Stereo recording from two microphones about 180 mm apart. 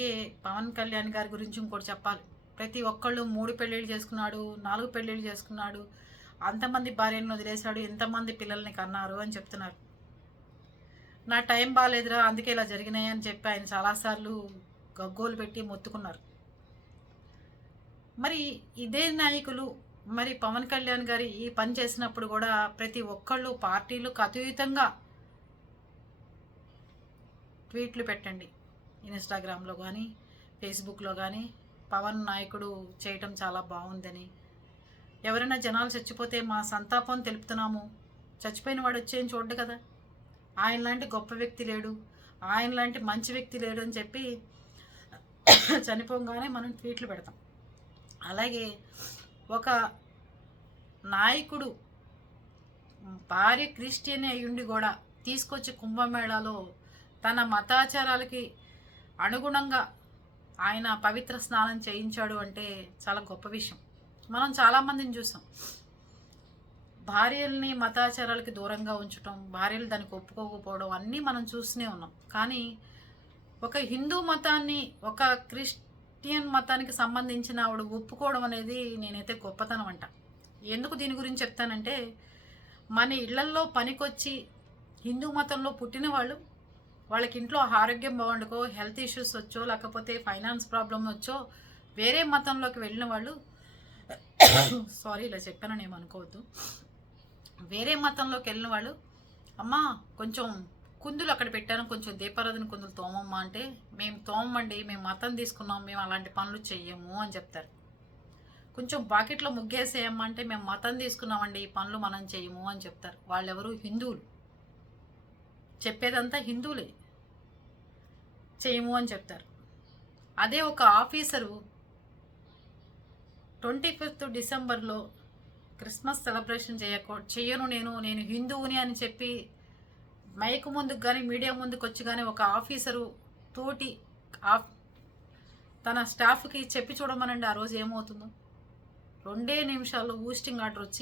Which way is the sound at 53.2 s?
10° right (ahead or behind).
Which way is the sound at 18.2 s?
10° right (ahead or behind).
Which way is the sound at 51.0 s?
10° right (ahead or behind).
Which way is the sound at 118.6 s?
10° right (ahead or behind).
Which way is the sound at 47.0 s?
10° right (ahead or behind).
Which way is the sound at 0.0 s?
10° right (ahead or behind).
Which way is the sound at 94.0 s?
10° right (ahead or behind).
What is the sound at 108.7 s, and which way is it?
A woman's voice, 10° right (ahead or behind).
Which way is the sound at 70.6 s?
10° right (ahead or behind).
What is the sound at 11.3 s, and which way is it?
Speech, 10° right (ahead or behind).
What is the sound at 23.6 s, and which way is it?
A woman's voice, 10° right (ahead or behind).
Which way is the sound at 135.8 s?
10° right (ahead or behind).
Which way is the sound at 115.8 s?
10° right (ahead or behind).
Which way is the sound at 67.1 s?
10° right (ahead or behind).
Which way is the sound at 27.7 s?
10° right (ahead or behind).